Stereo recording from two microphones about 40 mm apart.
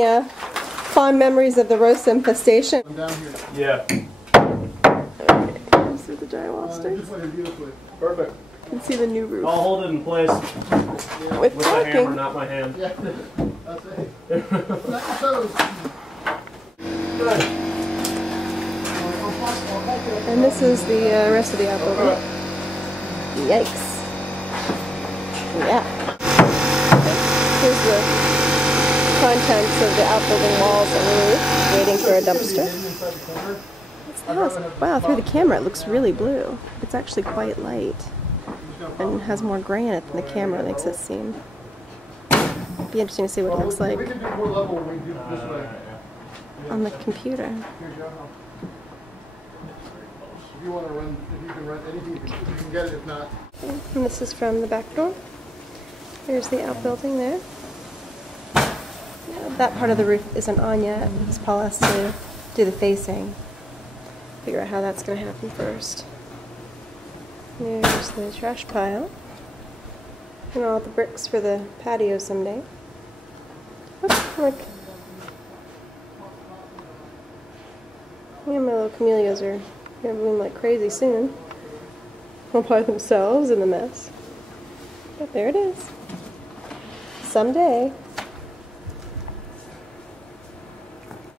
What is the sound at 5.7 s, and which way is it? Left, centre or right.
Wood, right.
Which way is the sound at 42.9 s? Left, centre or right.
Centre.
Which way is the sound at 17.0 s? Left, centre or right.
Centre.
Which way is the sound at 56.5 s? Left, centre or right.
Centre.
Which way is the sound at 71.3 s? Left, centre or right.
Centre.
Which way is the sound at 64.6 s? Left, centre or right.
Centre.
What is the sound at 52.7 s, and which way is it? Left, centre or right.
Speech, right.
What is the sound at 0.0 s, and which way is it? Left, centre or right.
Speech, centre.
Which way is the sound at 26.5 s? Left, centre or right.
Centre.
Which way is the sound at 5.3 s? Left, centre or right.
Right.